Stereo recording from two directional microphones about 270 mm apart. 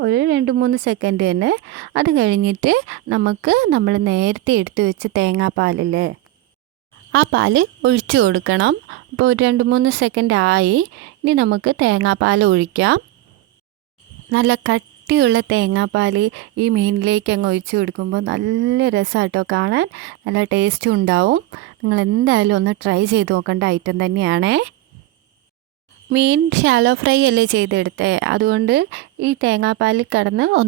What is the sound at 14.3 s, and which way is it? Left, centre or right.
Speech, right.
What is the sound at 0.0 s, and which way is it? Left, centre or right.
A woman's voice, right.